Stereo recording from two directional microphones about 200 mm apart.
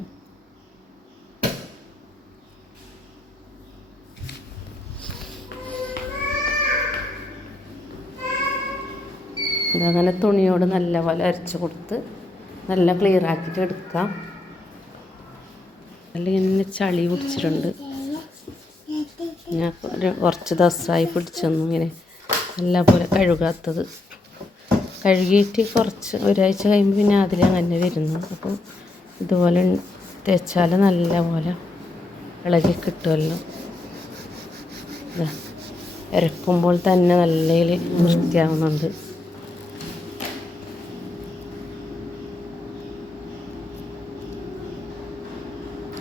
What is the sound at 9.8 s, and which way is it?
Speech, centre (ahead or behind).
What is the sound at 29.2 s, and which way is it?
A woman's voice, 5° right (ahead or behind).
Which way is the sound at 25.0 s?
5° right (ahead or behind).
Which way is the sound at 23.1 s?
5° right (ahead or behind).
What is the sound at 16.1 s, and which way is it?
Speech, 5° left (ahead or behind).